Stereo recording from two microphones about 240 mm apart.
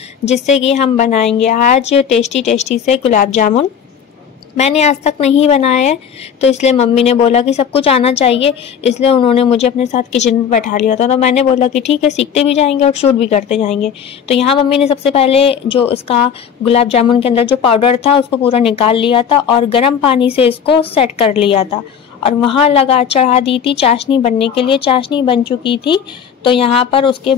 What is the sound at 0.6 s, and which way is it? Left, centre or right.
A woman's voice, left.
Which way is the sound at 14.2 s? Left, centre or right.
Left.